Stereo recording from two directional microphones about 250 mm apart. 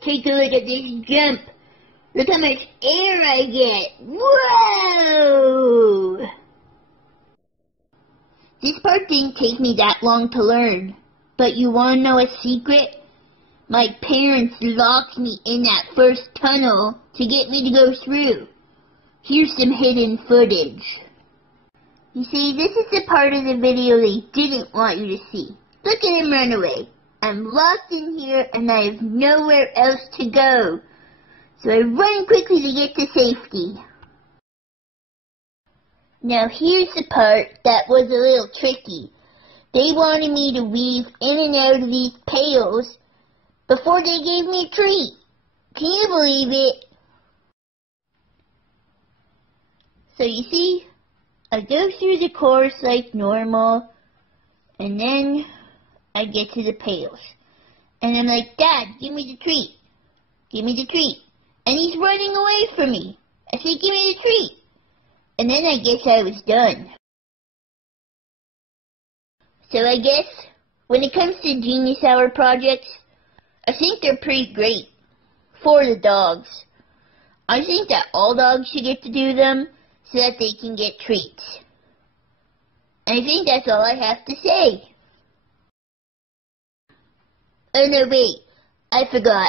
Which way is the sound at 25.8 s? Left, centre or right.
Centre.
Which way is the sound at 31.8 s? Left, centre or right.
Centre.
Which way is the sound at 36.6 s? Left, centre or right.
Centre.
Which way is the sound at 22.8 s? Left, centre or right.
Centre.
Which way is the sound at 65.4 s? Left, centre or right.
Right.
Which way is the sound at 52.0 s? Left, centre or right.
Right.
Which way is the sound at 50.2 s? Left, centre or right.
Right.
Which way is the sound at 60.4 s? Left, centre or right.
Right.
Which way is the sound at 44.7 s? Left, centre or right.
Centre.